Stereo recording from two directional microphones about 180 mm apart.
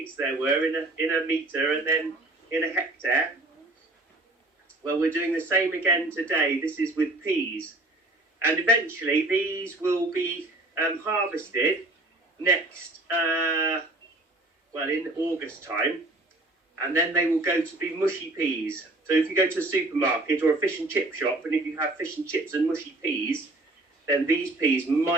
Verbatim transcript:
there were in a in a metre and then in a hectare. Well, we're doing the same again today. This is with peas, and eventually these will be um, harvested next, uh, well, in August time, and then they will go to be mushy peas. So if you go to a supermarket or a fish and chip shop, and if you have fish and chips and mushy peas, then these peas might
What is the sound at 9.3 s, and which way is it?
A man's voice, 15° right (ahead or behind).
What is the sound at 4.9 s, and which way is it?
A man's voice, 15° right (ahead or behind).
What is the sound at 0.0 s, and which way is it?
A man's voice, 10° right (ahead or behind).